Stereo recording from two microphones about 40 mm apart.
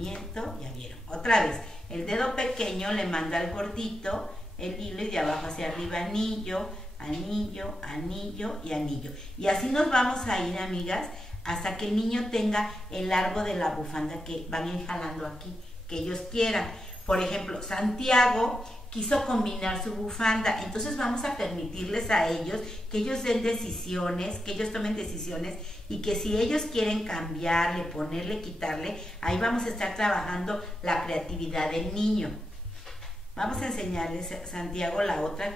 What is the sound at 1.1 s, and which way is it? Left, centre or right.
A woman's voice, centre.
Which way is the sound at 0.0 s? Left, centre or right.
Centre.